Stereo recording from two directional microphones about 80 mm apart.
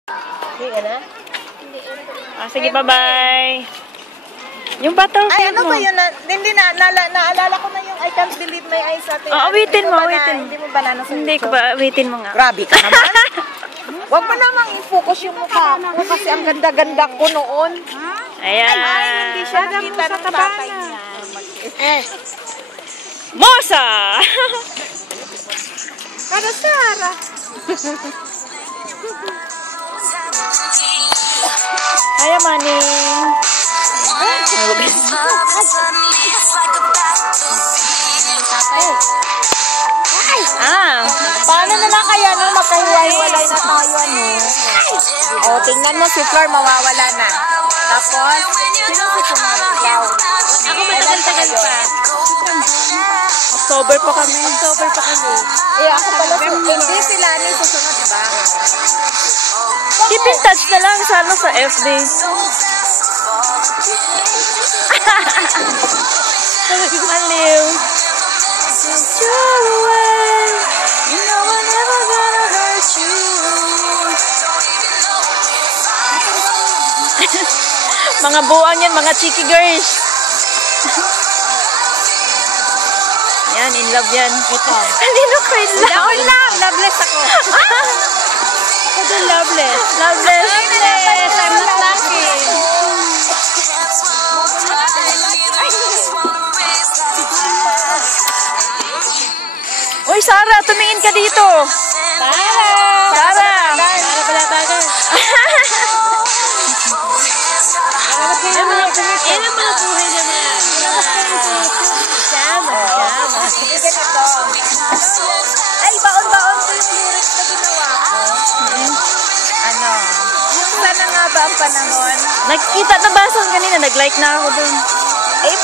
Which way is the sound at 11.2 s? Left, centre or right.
Centre.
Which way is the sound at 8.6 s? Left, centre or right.
Right.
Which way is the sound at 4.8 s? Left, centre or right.
Right.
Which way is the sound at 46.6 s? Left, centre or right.
Centre.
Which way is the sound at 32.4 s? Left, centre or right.
Centre.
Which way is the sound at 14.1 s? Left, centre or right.
Right.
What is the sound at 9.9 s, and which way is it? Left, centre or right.
A woman's voice, right.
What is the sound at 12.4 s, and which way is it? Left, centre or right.
A woman's voice, right.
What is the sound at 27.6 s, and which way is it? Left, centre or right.
Speech, centre.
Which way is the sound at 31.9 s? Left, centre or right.
Centre.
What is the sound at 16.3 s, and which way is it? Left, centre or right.
Speech, right.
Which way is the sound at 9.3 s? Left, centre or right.
Centre.